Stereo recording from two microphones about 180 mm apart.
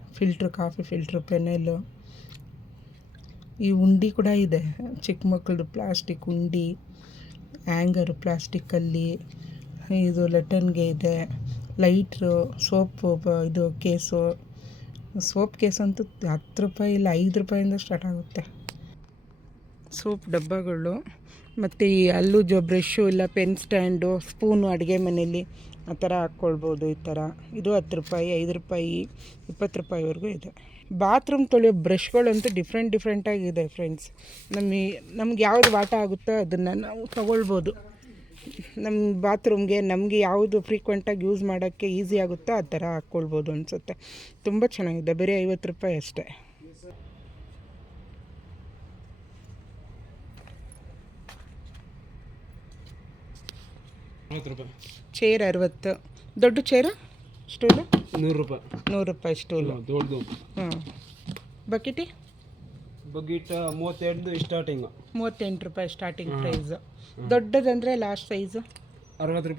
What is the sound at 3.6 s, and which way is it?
A woman's voice, 35° left (ahead or behind).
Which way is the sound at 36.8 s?
25° right (ahead or behind).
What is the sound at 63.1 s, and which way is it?
Speech, 35° right (ahead or behind).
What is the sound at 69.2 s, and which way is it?
A man's voice, 65° right (ahead or behind).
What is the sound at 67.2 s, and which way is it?
A woman's voice, centre (ahead or behind).